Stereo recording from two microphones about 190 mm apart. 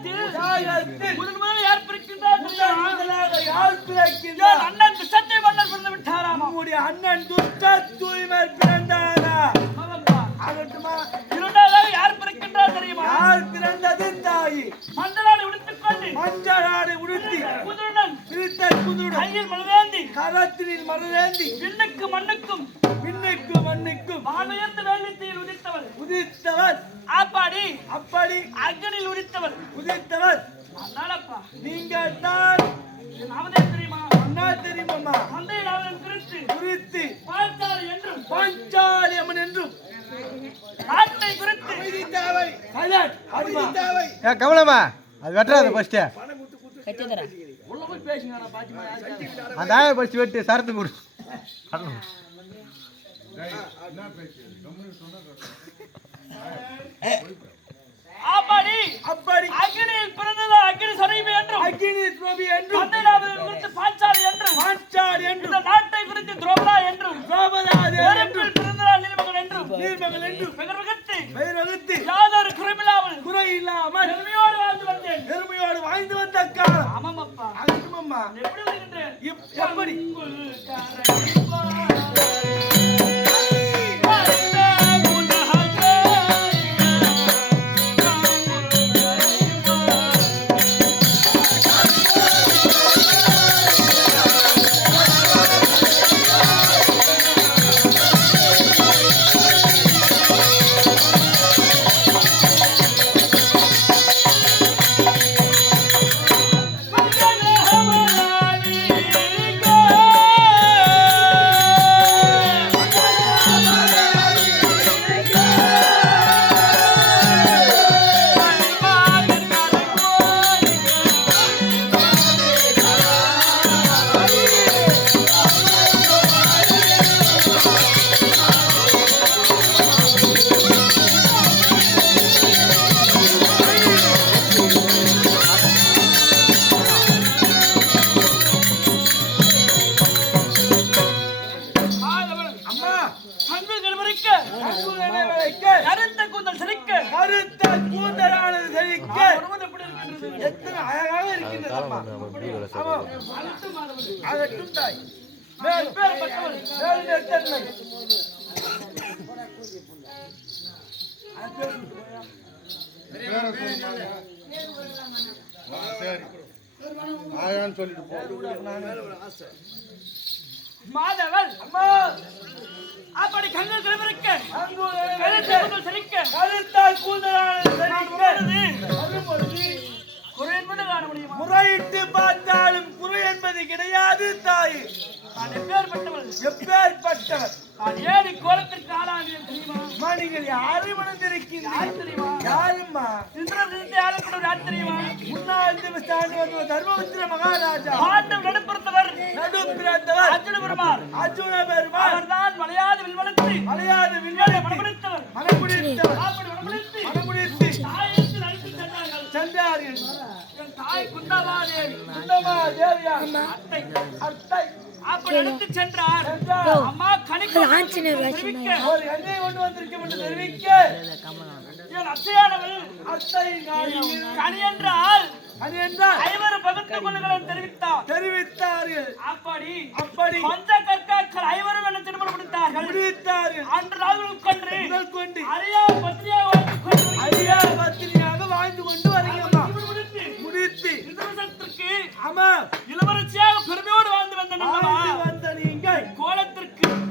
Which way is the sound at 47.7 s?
20° left (ahead or behind).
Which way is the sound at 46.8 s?
45° left (ahead or behind).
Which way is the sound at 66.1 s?
Centre (ahead or behind).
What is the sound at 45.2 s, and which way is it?
Speech, centre (ahead or behind).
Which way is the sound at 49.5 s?
Centre (ahead or behind).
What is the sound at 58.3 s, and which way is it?
Speech, centre (ahead or behind).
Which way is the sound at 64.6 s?
10° left (ahead or behind).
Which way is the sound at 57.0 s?
40° left (ahead or behind).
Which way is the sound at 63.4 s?
35° left (ahead or behind).